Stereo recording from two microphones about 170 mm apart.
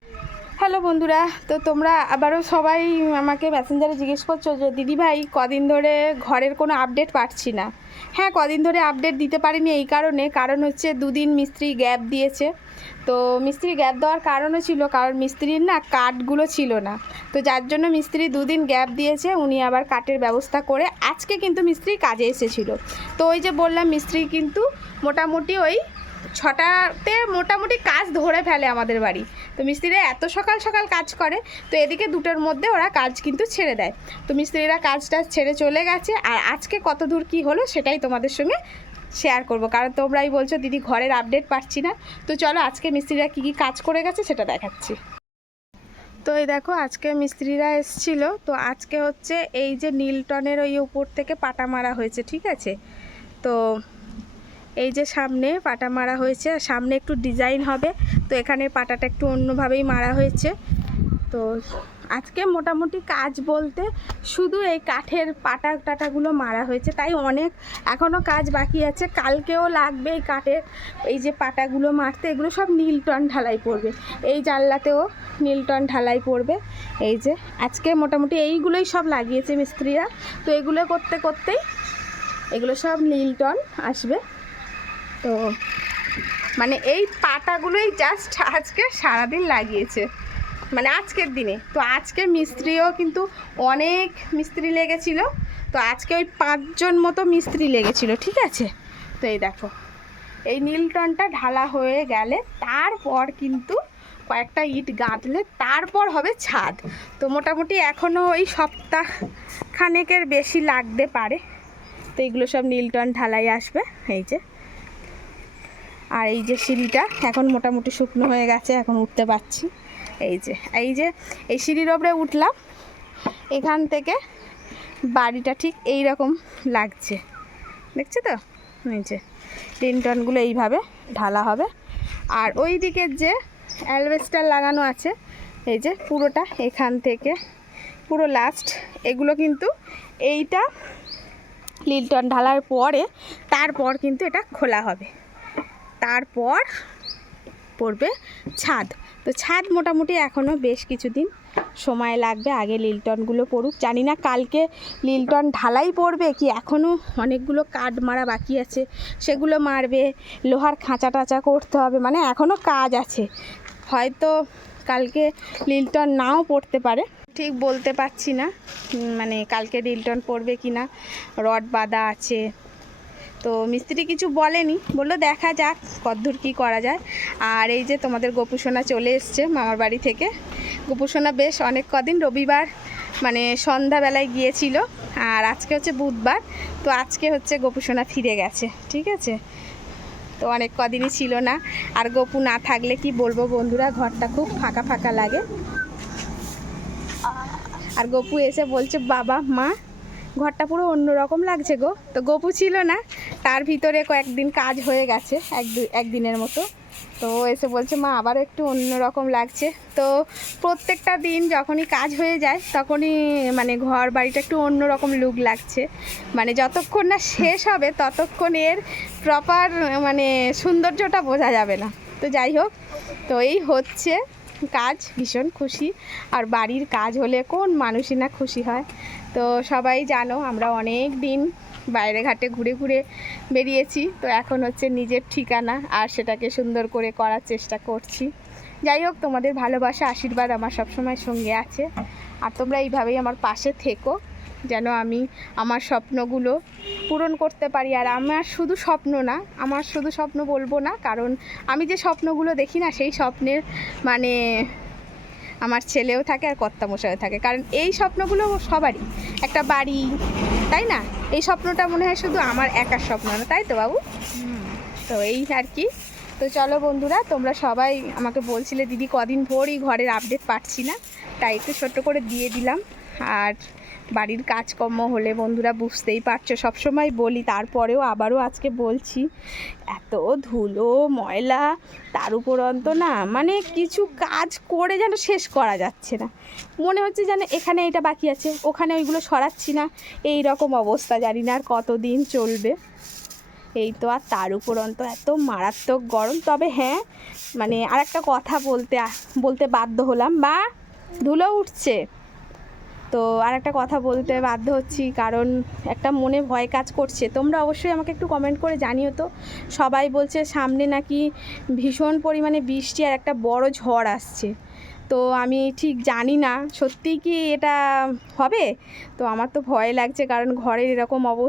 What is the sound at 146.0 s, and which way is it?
Speech, 5° left (ahead or behind).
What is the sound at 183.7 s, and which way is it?
A woman's voice, 5° right (ahead or behind).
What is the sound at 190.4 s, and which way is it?
A woman's voice, 5° right (ahead or behind).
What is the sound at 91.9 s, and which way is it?
A woman's voice, 5° left (ahead or behind).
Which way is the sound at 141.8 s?
10° right (ahead or behind).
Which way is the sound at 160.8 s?
Centre (ahead or behind).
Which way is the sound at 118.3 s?
75° right (ahead or behind).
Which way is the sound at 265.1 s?
Centre (ahead or behind).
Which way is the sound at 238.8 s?
10° right (ahead or behind).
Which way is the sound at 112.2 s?
25° right (ahead or behind).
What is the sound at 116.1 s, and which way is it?
A woman's voice, 15° right (ahead or behind).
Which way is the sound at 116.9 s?
10° right (ahead or behind).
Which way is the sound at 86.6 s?
10° left (ahead or behind).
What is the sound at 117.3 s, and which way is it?
Speech, 35° right (ahead or behind).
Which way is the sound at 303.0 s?
Centre (ahead or behind).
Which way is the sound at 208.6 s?
5° left (ahead or behind).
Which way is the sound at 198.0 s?
20° right (ahead or behind).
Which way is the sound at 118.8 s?
50° right (ahead or behind).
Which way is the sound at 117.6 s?
55° right (ahead or behind).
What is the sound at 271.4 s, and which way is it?
Speech, 10° right (ahead or behind).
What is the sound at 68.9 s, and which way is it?
A woman's voice, 15° left (ahead or behind).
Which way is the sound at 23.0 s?
Centre (ahead or behind).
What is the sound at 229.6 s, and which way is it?
A woman's voice, centre (ahead or behind).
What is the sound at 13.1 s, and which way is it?
A woman's voice, 10° right (ahead or behind).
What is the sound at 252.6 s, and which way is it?
Speech, centre (ahead or behind).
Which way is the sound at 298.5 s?
Centre (ahead or behind).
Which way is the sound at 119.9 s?
5° right (ahead or behind).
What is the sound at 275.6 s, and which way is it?
Speech, 5° right (ahead or behind).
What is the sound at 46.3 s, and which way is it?
Speech, 5° right (ahead or behind).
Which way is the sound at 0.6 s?
5° right (ahead or behind).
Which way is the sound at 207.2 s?
10° left (ahead or behind).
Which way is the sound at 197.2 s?
5° right (ahead or behind).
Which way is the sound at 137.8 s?
5° left (ahead or behind).